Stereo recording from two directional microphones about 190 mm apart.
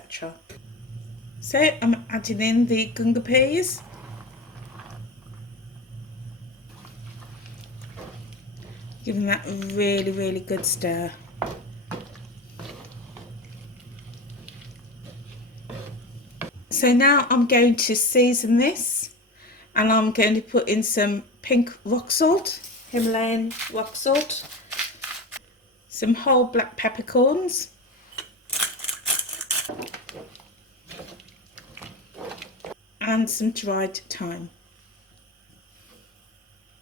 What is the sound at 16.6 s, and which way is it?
A woman's voice, 50° left (ahead or behind).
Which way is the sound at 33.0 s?
50° left (ahead or behind).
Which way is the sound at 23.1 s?
35° left (ahead or behind).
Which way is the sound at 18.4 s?
50° left (ahead or behind).